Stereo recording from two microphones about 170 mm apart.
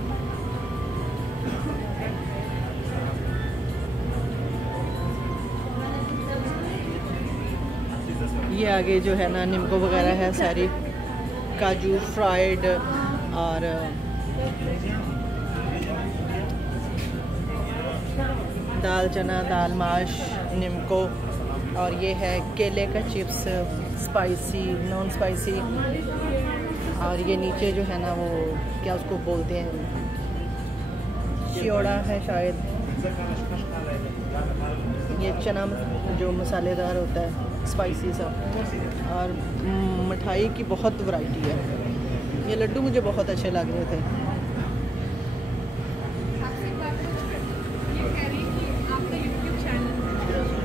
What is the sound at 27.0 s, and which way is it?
Speech, 10° right (ahead or behind).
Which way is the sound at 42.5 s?
Centre (ahead or behind).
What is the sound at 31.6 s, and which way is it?
Speech, 10° right (ahead or behind).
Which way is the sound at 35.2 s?
5° right (ahead or behind).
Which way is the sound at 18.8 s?
5° right (ahead or behind).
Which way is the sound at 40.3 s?
Centre (ahead or behind).